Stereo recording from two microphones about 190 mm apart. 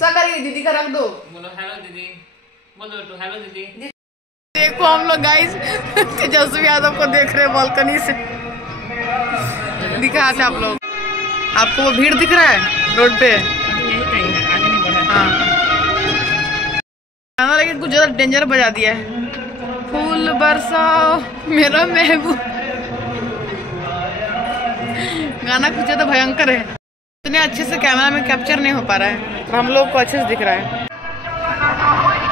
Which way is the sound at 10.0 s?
5° right (ahead or behind).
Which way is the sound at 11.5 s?
5° left (ahead or behind).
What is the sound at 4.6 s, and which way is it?
A woman's voice, 20° right (ahead or behind).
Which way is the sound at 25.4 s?
Centre (ahead or behind).